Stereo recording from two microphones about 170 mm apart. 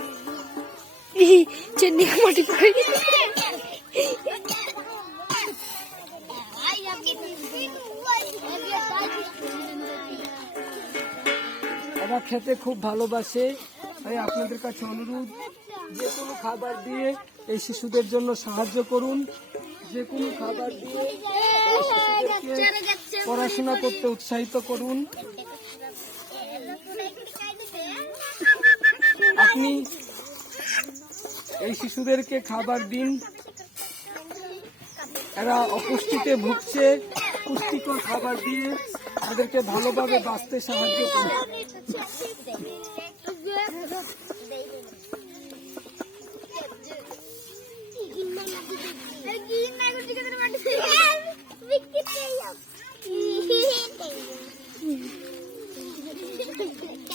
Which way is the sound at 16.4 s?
Centre (ahead or behind).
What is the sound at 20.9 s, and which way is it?
A child's voice, 35° left (ahead or behind).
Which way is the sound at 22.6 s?
70° left (ahead or behind).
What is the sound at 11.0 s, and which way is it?
Music, 50° left (ahead or behind).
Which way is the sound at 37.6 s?
15° left (ahead or behind).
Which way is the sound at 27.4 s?
90° left.